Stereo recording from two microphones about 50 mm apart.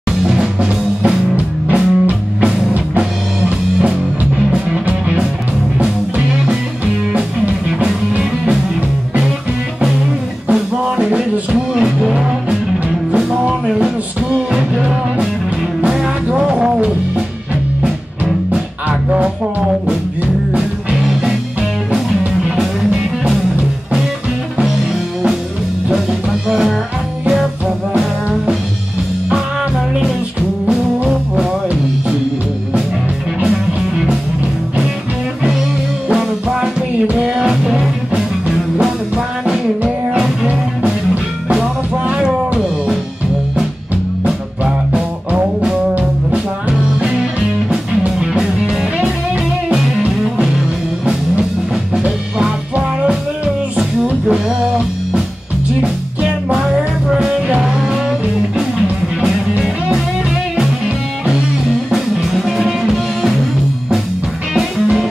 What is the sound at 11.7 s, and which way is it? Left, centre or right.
Music, centre.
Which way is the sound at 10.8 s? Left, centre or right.
Right.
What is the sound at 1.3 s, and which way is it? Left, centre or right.
Music, right.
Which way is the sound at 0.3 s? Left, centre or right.
Centre.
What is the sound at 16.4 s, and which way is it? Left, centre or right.
Music, right.